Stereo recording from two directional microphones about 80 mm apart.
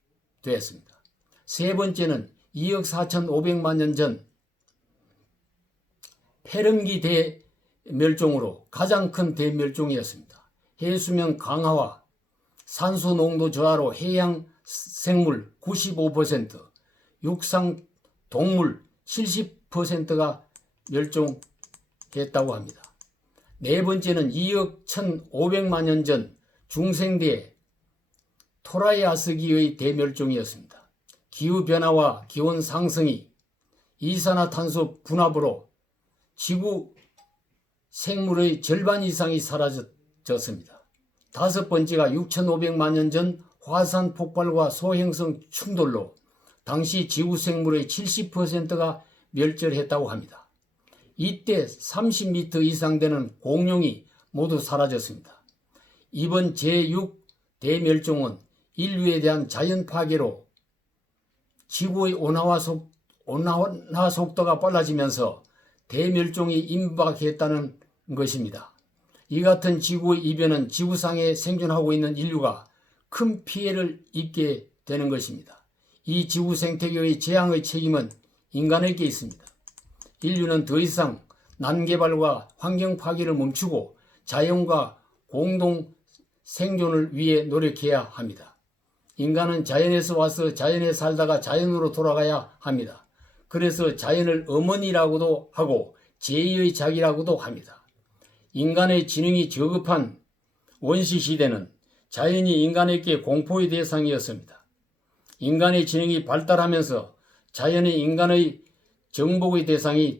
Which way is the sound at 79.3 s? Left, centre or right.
Right.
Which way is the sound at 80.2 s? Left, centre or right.
Left.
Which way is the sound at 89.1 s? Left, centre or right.
Left.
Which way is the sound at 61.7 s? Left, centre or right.
Left.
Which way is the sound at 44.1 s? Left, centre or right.
Left.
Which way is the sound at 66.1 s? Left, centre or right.
Left.